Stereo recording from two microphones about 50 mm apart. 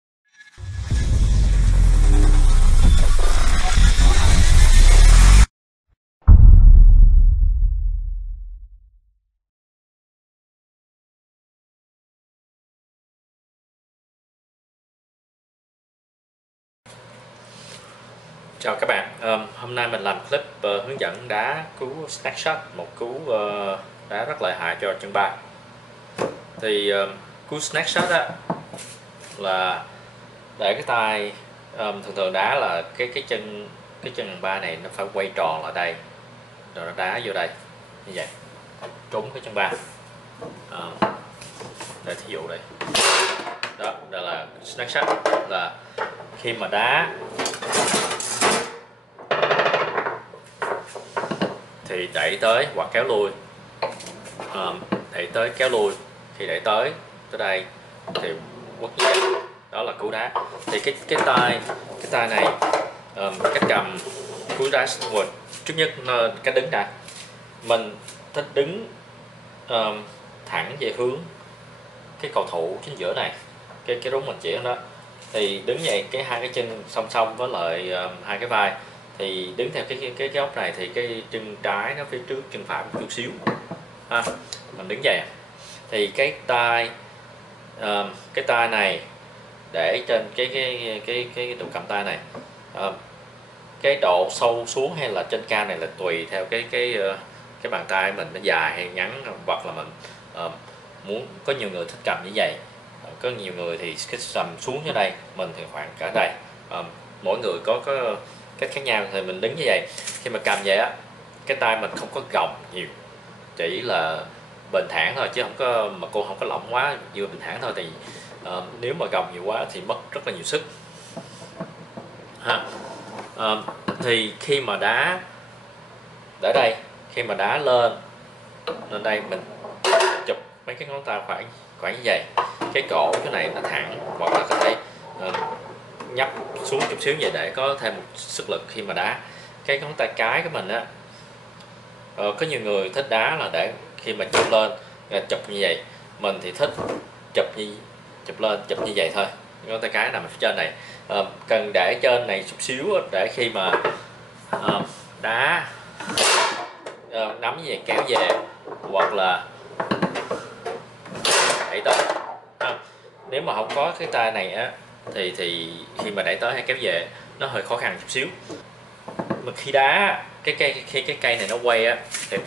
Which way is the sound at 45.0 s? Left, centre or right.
Centre.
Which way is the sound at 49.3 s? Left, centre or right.
Centre.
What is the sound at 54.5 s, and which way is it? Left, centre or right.
Speech, centre.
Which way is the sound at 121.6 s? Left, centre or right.
Centre.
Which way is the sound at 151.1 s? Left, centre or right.
Centre.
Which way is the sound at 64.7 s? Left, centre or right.
Centre.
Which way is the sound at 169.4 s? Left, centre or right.
Centre.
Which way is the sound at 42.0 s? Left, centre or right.
Centre.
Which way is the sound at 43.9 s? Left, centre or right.
Centre.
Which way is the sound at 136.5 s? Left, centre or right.
Centre.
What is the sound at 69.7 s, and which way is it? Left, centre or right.
Speech, centre.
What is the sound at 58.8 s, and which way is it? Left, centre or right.
Speech, centre.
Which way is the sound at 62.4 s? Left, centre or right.
Centre.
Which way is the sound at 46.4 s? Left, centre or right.
Centre.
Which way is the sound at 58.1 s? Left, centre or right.
Centre.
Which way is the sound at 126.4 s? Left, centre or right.
Centre.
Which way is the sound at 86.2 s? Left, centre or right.
Centre.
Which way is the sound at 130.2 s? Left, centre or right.
Centre.